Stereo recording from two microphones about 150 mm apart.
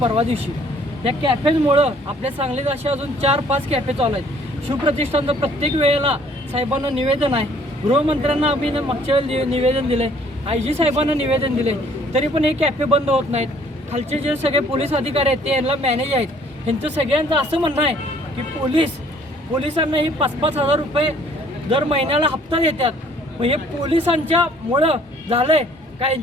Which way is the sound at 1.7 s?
45° right (ahead or behind).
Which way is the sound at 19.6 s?
35° right (ahead or behind).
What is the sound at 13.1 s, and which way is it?
A man's voice, 45° right (ahead or behind).